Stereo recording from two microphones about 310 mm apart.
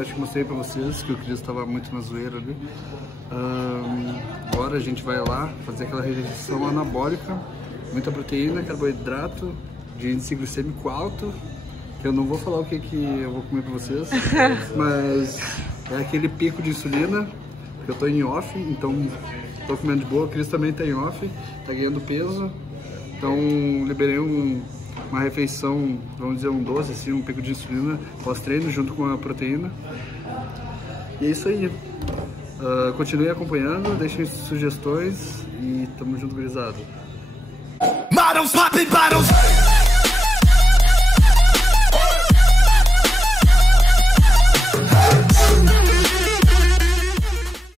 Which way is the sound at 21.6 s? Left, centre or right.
Centre.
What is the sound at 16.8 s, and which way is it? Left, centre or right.
Speech, centre.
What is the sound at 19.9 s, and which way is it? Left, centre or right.
Speech, centre.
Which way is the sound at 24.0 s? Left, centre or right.
Centre.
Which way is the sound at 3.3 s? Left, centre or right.
Centre.